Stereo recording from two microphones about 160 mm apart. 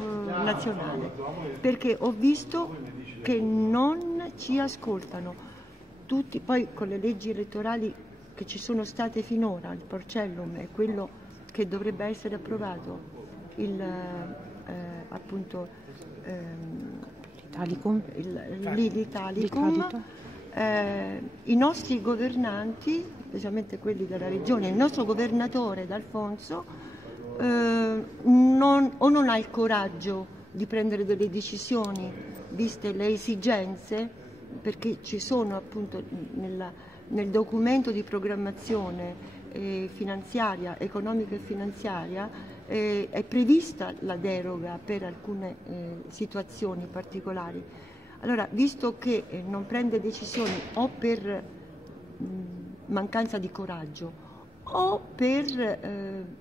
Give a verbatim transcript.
nazionale, perché ho visto che non ci ascoltano tutti. Poi con le leggi elettorali che ci sono state finora, il Porcellum è quello che dovrebbe essere approvato, il, eh, appunto ehm, l'Italicum, eh, i nostri governanti, specialmente quelli della regione, il nostro governatore D'Alfonso eh, non, o non ha il coraggio di prendere delle decisioni viste le esigenze, perché ci sono appunto nella, nel documento di programmazione eh, finanziaria, economica e finanziaria, eh, è prevista la deroga per alcune eh, situazioni particolari. Allora, visto che eh, non prende decisioni o per mh, mancanza di coraggio o per eh,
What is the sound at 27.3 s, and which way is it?
Speech, 15° left (ahead or behind).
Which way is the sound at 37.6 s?
15° left (ahead or behind).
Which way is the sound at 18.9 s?
15° left (ahead or behind).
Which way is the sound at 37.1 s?
10° left (ahead or behind).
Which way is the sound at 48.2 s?
15° left (ahead or behind).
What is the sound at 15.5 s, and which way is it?
Speech, 5° left (ahead or behind).